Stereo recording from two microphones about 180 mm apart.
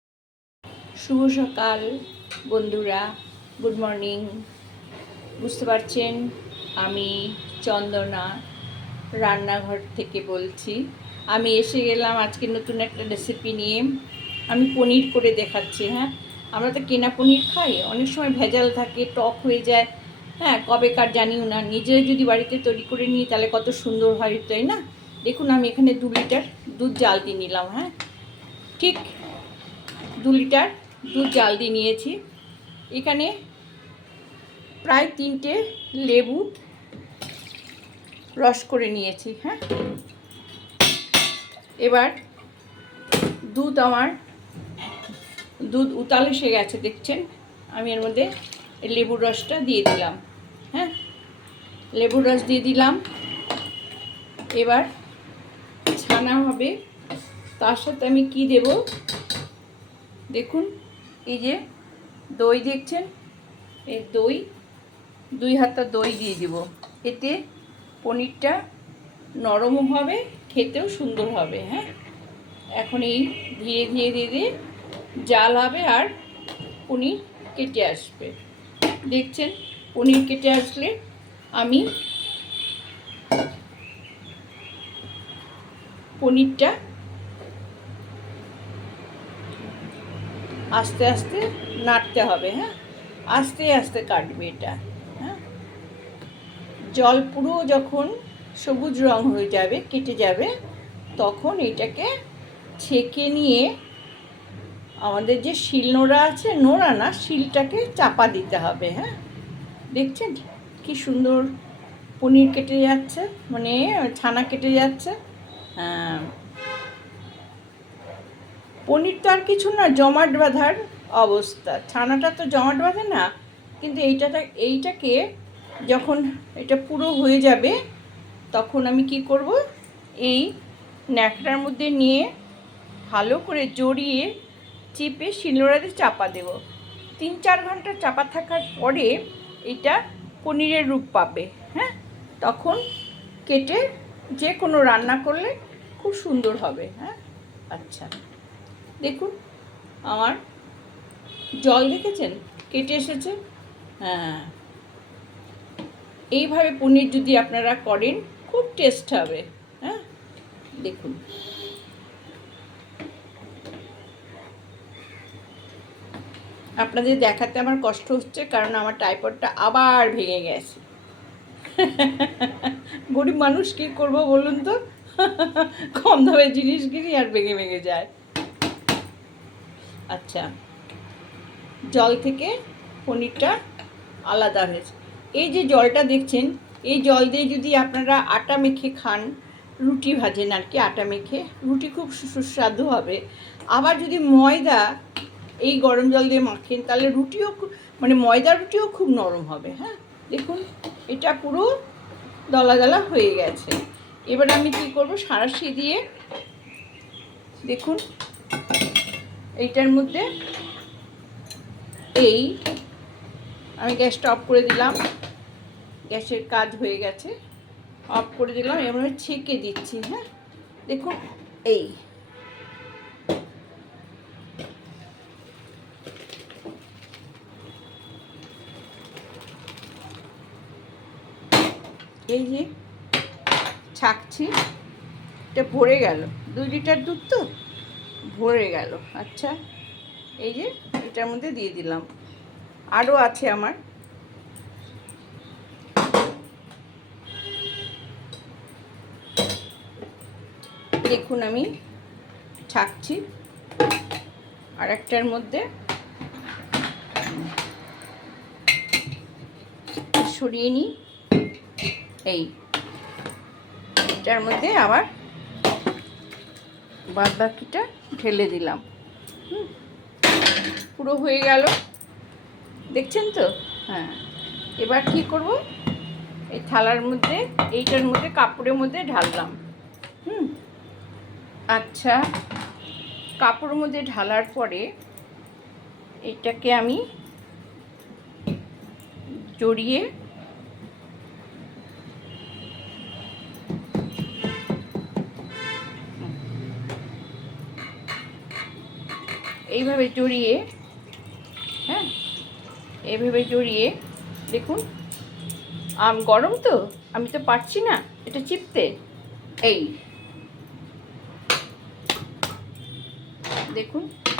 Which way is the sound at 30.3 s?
25° left (ahead or behind).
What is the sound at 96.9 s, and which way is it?
A woman's voice, 20° left (ahead or behind).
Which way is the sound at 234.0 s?
20° left (ahead or behind).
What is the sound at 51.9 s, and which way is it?
A woman's voice, 30° left (ahead or behind).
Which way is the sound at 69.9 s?
40° left (ahead or behind).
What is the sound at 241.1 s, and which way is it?
A woman's voice, 20° left (ahead or behind).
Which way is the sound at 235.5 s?
20° left (ahead or behind).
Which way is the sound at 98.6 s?
20° left (ahead or behind).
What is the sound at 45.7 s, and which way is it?
A woman's voice, 30° left (ahead or behind).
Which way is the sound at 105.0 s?
20° left (ahead or behind).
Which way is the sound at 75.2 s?
30° left (ahead or behind).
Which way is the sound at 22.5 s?
25° left (ahead or behind).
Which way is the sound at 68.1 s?
20° left (ahead or behind).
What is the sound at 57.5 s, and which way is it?
Speech, 40° left (ahead or behind).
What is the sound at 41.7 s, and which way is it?
A woman's voice, 25° left (ahead or behind).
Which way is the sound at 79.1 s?
35° left (ahead or behind).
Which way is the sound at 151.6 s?
25° left (ahead or behind).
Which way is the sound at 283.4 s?
15° left (ahead or behind).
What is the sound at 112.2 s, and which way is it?
Speech, 15° left (ahead or behind).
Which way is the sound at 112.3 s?
20° left (ahead or behind).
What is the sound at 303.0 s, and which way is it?
A woman's voice, 10° left (ahead or behind).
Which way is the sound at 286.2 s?
10° left (ahead or behind).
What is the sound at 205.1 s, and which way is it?
A woman's voice, 25° left (ahead or behind).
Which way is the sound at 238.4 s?
20° left (ahead or behind).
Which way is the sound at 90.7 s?
25° left (ahead or behind).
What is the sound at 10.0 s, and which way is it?
A woman's voice, 25° left (ahead or behind).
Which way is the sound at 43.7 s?
15° left (ahead or behind).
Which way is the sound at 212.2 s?
20° left (ahead or behind).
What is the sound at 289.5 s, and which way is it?
Speech, 10° left (ahead or behind).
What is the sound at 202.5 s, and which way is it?
A woman's voice, 20° left (ahead or behind).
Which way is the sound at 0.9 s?
20° left (ahead or behind).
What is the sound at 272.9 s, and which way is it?
Speech, 20° left (ahead or behind).